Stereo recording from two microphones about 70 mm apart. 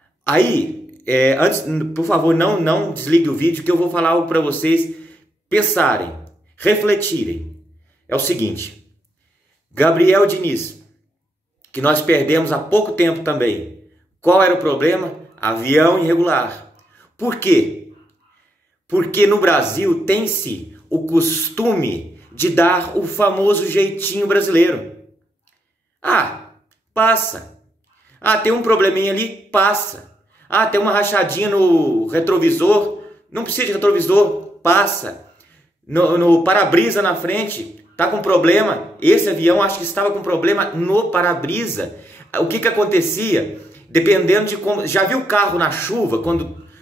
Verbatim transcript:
Aí, é, antes, por favor, não, não desligue o vídeo, que eu vou falar algo para vocês pensarem, refletirem. É o seguinte, Gabriel Diniz, que nós perdemos há pouco tempo também. Qual era o problema? Avião irregular. Por quê? Porque no Brasil tem-se o costume de dar o famoso jeitinho brasileiro. Ah, passa. Ah, tem um probleminha ali, passa. Ah, tem uma rachadinha no retrovisor, não precisa de retrovisor, passa. No, no para-brisa na frente, tá com problema. Esse avião acho que estava com problema no para-brisa. O que que acontecia? Dependendo de como... Já viu o carro na chuva, quando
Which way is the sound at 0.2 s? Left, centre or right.
Left.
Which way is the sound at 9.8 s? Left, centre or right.
Left.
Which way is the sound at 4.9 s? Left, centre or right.
Left.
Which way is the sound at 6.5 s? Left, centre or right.
Left.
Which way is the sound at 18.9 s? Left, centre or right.
Left.